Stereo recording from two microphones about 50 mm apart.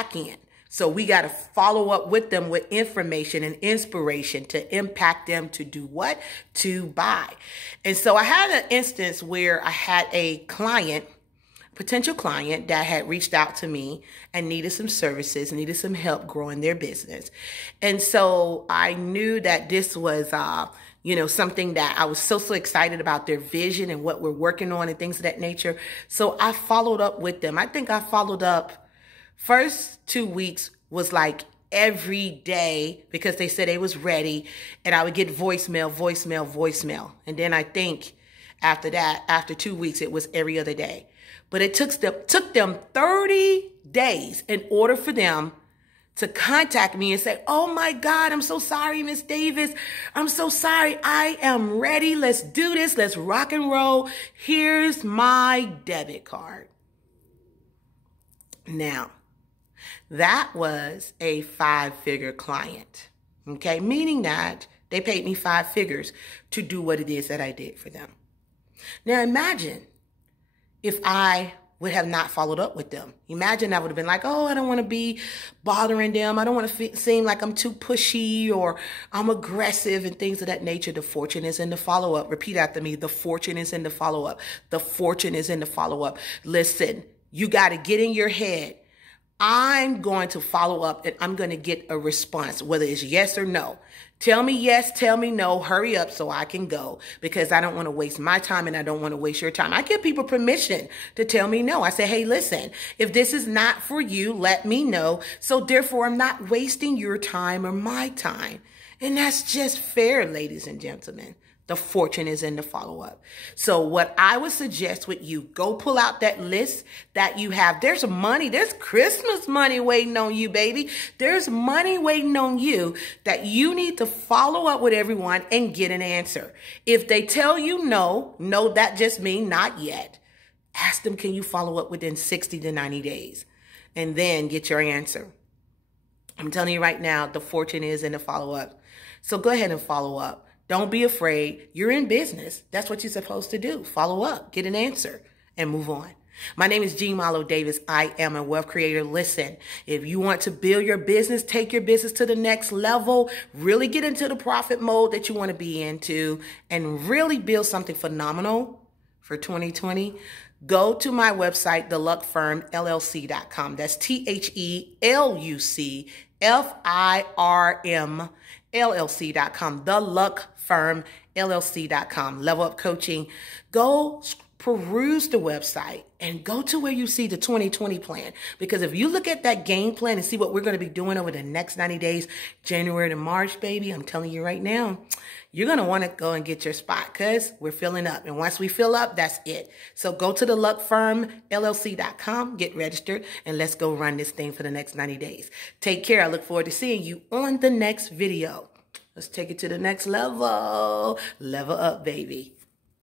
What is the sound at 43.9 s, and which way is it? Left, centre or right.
Speech, centre.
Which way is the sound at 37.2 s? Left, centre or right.
Right.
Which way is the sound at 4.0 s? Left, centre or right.
Right.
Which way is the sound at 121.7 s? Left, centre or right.
Right.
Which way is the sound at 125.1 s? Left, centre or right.
Right.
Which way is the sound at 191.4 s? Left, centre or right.
Right.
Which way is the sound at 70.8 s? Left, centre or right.
Right.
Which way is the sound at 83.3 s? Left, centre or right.
Centre.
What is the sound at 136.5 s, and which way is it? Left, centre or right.
A man's voice, right.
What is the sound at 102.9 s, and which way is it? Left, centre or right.
Speech, right.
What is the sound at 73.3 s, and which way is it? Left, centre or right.
A woman's voice, right.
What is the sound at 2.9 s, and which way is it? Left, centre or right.
Speech, right.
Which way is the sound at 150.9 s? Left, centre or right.
Right.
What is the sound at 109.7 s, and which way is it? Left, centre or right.
A man's voice, right.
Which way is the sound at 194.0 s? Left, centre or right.
Right.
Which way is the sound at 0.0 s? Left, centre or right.
Right.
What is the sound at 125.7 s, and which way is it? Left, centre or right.
Speech, right.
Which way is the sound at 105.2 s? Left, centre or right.
Right.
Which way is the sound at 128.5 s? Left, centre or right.
Right.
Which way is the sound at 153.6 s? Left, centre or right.
Right.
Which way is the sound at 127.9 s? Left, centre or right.
Right.